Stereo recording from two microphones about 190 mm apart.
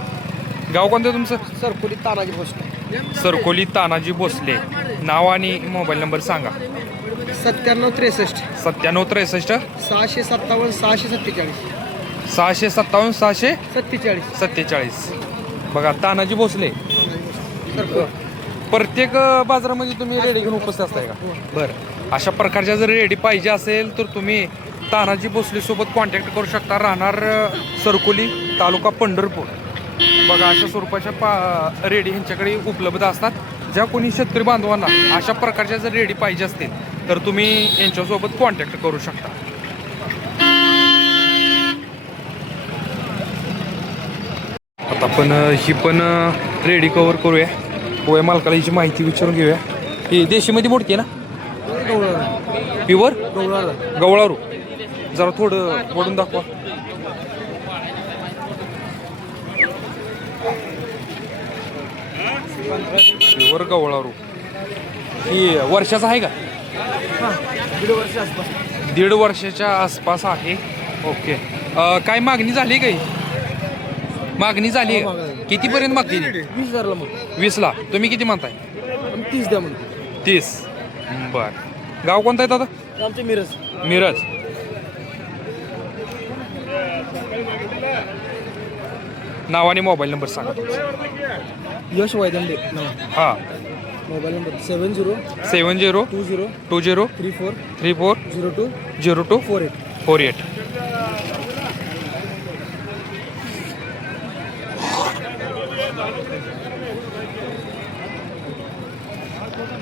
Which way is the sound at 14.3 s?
5° right (ahead or behind).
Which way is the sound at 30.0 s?
70° right (ahead or behind).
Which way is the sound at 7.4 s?
65° right (ahead or behind).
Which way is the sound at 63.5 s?
5° left (ahead or behind).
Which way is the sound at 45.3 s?
Centre (ahead or behind).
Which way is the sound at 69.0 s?
Centre (ahead or behind).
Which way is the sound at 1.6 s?
50° right (ahead or behind).